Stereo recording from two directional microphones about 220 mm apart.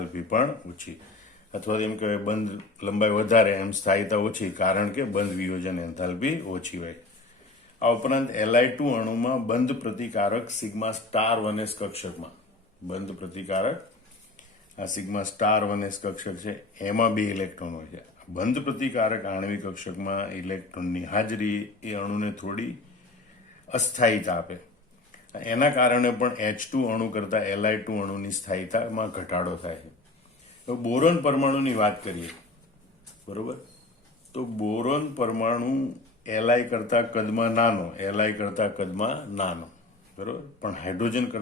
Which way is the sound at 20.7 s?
35° left (ahead or behind).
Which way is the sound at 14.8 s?
35° left (ahead or behind).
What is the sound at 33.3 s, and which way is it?
Speech, 30° left (ahead or behind).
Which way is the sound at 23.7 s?
35° left (ahead or behind).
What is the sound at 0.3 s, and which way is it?
Speech, 35° left (ahead or behind).